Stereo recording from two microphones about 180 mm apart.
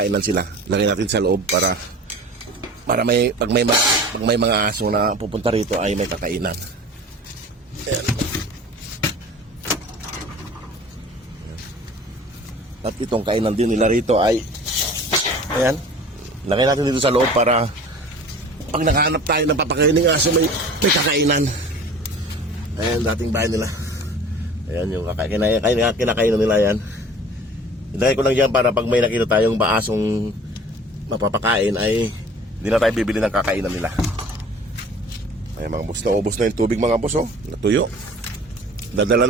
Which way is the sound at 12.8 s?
30° right (ahead or behind).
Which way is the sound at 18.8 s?
50° right (ahead or behind).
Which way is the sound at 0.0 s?
60° right (ahead or behind).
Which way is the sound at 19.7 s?
65° right (ahead or behind).